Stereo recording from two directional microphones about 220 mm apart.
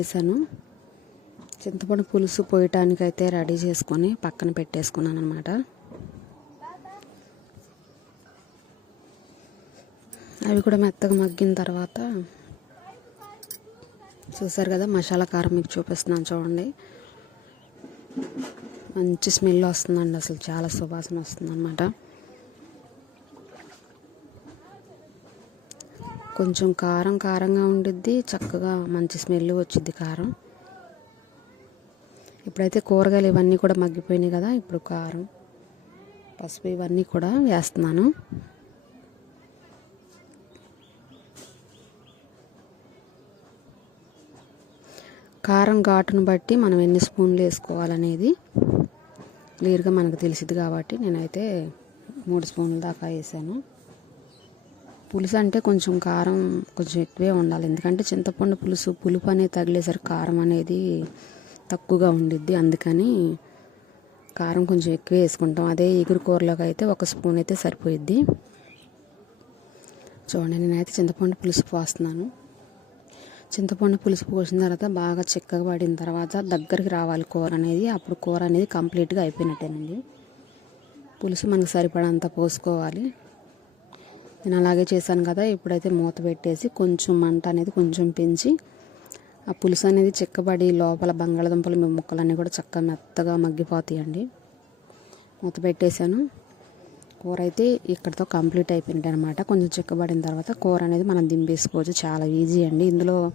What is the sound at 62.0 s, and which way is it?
A woman's voice, 45° left (ahead or behind).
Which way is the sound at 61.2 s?
40° left (ahead or behind).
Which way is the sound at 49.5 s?
40° left (ahead or behind).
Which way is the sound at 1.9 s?
45° left (ahead or behind).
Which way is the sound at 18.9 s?
40° left (ahead or behind).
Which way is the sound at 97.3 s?
35° left (ahead or behind).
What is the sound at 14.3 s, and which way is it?
Speech, 35° left (ahead or behind).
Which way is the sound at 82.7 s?
40° left (ahead or behind).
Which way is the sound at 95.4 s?
40° left (ahead or behind).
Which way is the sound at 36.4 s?
30° left (ahead or behind).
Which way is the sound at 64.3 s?
35° left (ahead or behind).